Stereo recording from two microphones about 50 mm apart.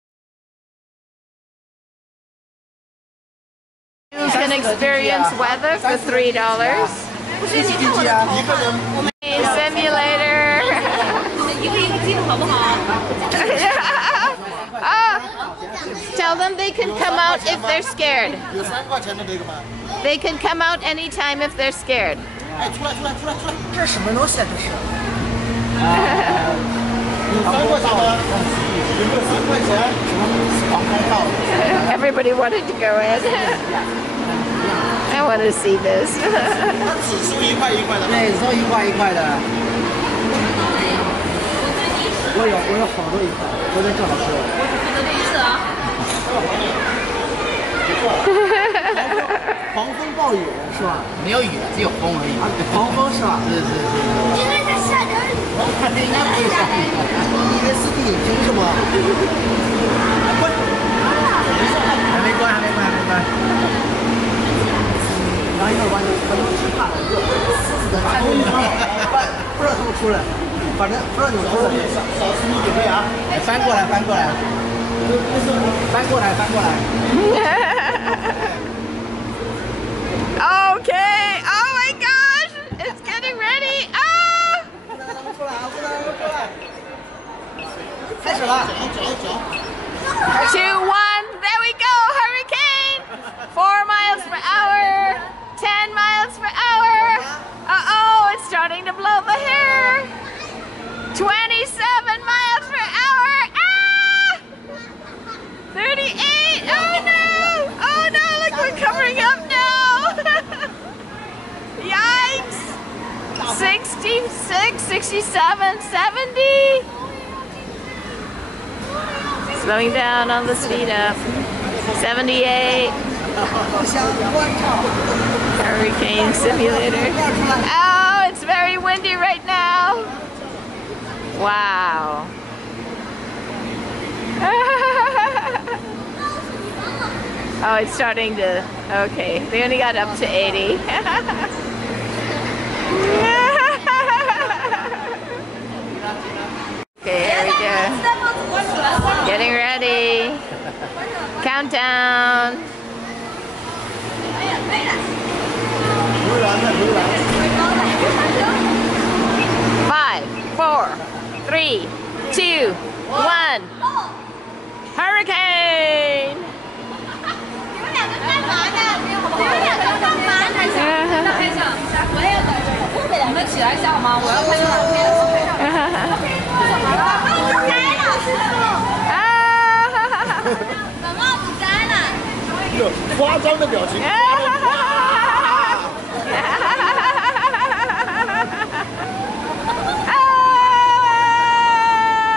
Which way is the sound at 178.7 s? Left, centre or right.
Centre.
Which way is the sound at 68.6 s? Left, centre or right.
Centre.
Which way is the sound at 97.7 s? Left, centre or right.
Centre.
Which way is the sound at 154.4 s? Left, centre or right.
Right.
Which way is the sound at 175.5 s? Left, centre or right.
Centre.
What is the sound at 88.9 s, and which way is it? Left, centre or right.
Speech, centre.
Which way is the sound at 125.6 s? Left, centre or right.
Centre.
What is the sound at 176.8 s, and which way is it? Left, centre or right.
Children playing, centre.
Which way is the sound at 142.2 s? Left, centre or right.
Centre.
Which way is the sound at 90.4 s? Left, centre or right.
Centre.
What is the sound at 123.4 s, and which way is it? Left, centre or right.
Speech, right.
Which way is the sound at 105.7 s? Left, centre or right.
Centre.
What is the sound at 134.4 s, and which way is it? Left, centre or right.
Baby cry, centre.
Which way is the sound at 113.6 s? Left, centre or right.
Centre.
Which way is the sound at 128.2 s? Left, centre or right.
Centre.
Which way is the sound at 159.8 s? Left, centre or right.
Centre.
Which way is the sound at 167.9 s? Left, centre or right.
Centre.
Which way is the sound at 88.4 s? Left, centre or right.
Centre.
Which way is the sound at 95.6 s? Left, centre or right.
Centre.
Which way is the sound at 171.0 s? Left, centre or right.
Centre.